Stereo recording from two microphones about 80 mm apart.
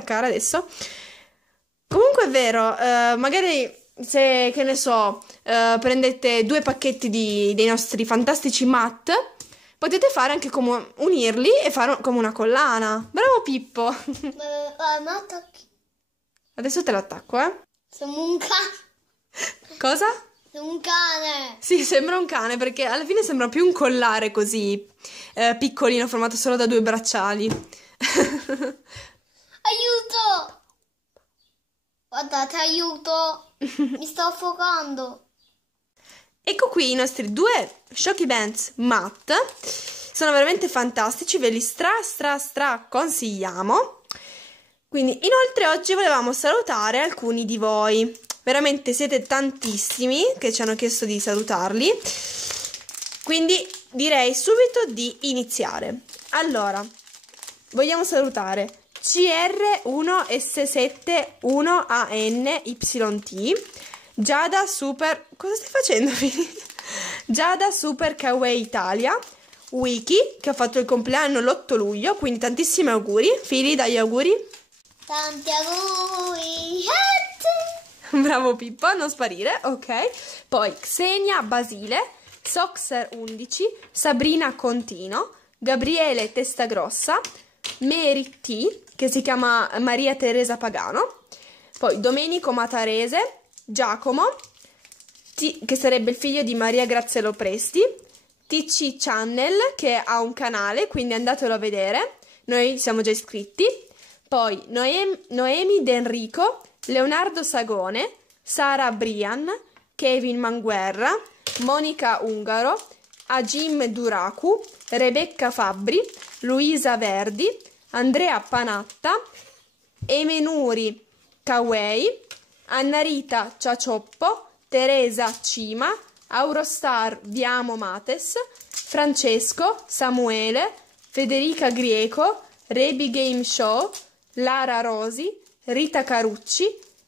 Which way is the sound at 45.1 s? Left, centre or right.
Centre.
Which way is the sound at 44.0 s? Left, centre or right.
Left.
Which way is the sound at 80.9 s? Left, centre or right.
Left.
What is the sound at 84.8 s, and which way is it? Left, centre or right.
Speech, centre.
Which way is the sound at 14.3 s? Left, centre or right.
Centre.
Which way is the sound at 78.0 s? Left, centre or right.
Centre.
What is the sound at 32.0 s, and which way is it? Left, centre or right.
Speech, centre.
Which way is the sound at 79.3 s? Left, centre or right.
Centre.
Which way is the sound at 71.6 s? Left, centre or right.
Centre.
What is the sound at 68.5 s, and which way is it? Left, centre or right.
Speech, centre.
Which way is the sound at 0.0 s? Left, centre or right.
Centre.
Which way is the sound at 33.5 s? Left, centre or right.
Centre.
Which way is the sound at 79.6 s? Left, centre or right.
Left.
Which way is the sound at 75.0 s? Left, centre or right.
Centre.